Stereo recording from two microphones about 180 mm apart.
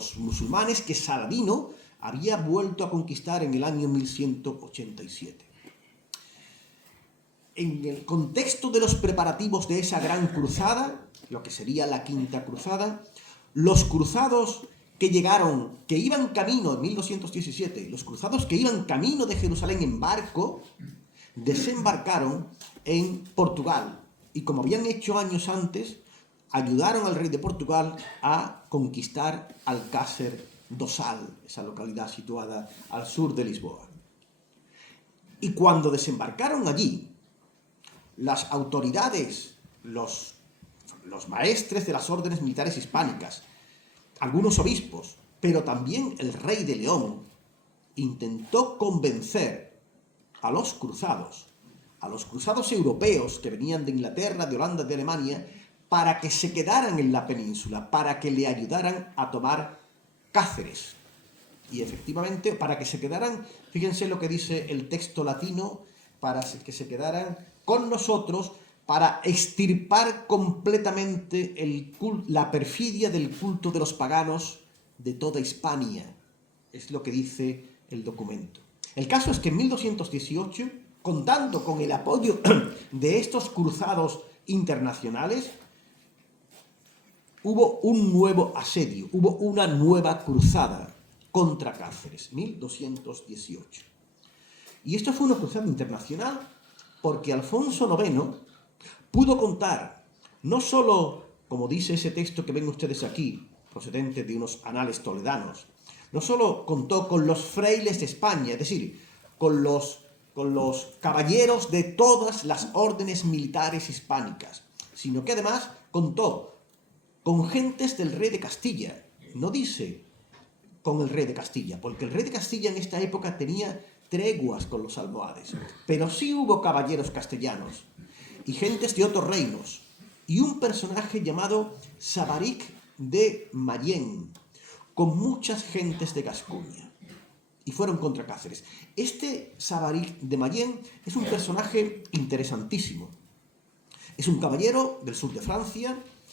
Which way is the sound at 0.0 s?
60° left (ahead or behind).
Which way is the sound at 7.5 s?
60° left (ahead or behind).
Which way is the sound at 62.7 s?
60° left (ahead or behind).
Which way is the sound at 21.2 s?
60° left (ahead or behind).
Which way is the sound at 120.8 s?
60° left (ahead or behind).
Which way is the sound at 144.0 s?
60° left (ahead or behind).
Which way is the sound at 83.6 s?
60° left (ahead or behind).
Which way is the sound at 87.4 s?
65° left (ahead or behind).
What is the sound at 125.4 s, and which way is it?
Speech, 65° left (ahead or behind).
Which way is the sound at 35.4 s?
60° left (ahead or behind).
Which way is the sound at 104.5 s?
60° left (ahead or behind).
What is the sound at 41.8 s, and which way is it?
Speech, 60° left (ahead or behind).